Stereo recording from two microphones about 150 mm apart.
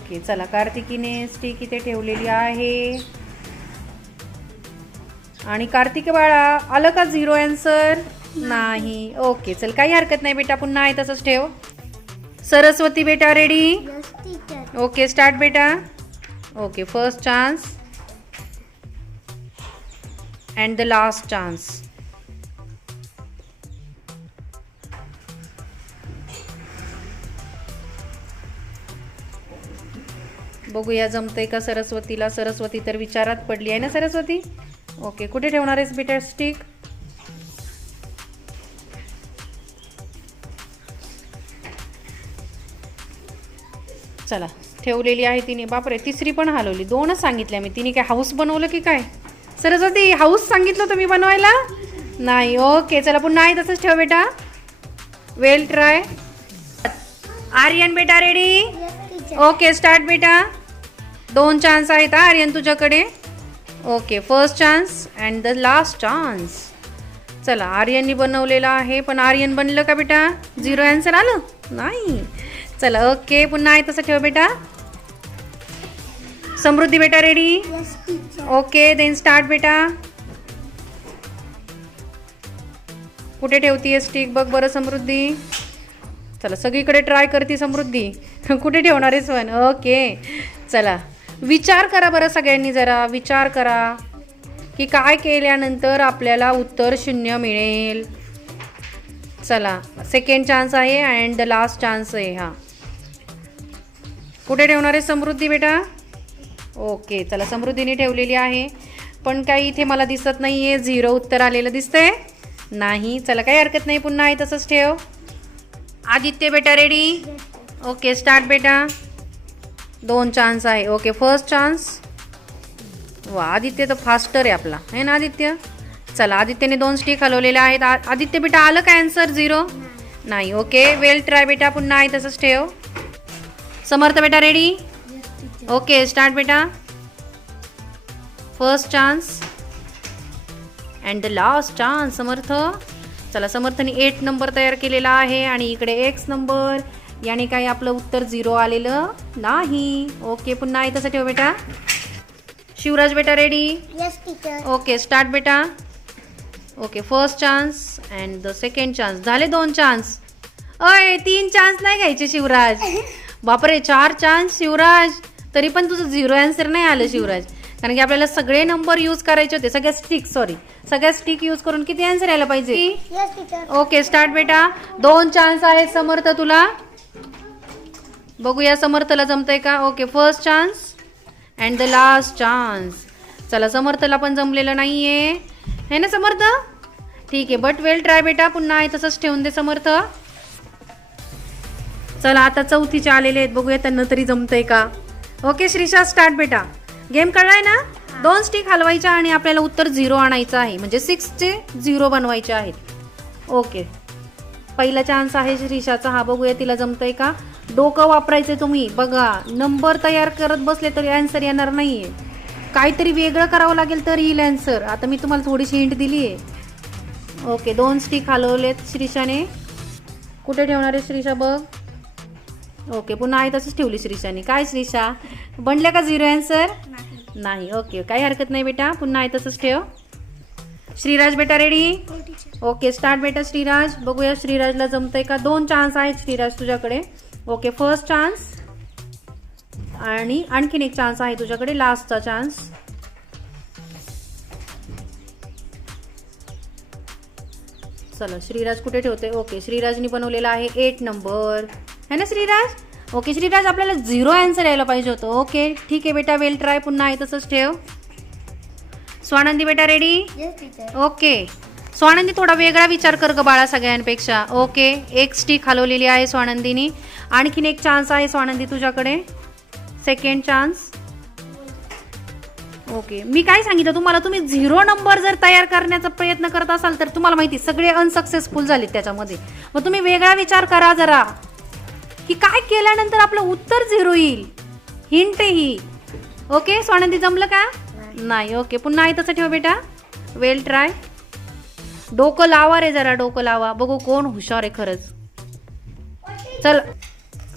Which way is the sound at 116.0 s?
5° right (ahead or behind).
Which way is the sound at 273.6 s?
10° right (ahead or behind).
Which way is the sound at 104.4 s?
Centre (ahead or behind).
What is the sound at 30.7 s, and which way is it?
A woman's voice, centre (ahead or behind).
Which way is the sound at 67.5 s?
5° left (ahead or behind).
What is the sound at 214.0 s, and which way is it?
A woman's voice, 25° right (ahead or behind).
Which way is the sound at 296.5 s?
10° right (ahead or behind).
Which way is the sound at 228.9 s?
5° left (ahead or behind).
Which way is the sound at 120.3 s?
10° left (ahead or behind).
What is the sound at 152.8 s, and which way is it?
A woman's voice, 5° left (ahead or behind).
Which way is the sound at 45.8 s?
5° left (ahead or behind).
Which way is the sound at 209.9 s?
5° left (ahead or behind).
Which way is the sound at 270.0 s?
10° right (ahead or behind).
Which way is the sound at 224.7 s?
5° left (ahead or behind).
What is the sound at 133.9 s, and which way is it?
A woman's voice, centre (ahead or behind).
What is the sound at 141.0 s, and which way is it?
A woman's voice, 5° left (ahead or behind).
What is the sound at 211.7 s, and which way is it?
Speech, 60° right (ahead or behind).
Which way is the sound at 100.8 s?
10° left (ahead or behind).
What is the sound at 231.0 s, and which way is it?
A woman's voice, 5° left (ahead or behind).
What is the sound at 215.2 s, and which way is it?
A woman's voice, 20° right (ahead or behind).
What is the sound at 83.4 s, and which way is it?
A woman's voice, 10° left (ahead or behind).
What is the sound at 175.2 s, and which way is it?
A woman's voice, 20° left (ahead or behind).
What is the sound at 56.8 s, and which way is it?
Stir, 5° left (ahead or behind).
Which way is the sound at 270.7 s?
10° left (ahead or behind).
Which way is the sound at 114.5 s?
10° left (ahead or behind).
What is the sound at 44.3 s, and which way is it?
A woman's voice, centre (ahead or behind).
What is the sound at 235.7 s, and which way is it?
A woman's voice, 10° left (ahead or behind).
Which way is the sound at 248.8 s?
Centre (ahead or behind).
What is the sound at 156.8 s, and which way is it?
A woman's voice, 5° left (ahead or behind).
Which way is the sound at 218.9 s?
Centre (ahead or behind).